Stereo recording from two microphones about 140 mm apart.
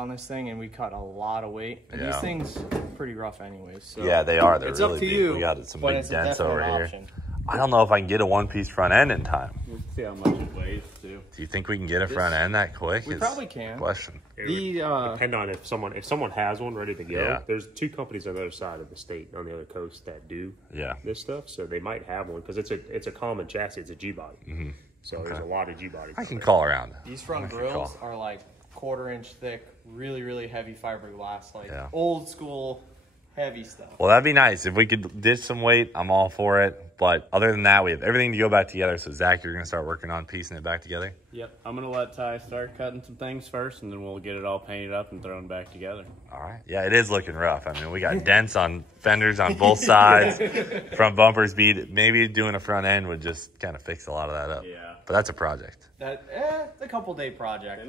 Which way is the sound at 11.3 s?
30° right (ahead or behind).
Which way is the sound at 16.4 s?
5° right (ahead or behind).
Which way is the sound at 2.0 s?
25° right (ahead or behind).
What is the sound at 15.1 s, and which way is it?
Speech, 80° right.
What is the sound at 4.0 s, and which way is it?
Speech, 25° right (ahead or behind).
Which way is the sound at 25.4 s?
90° right.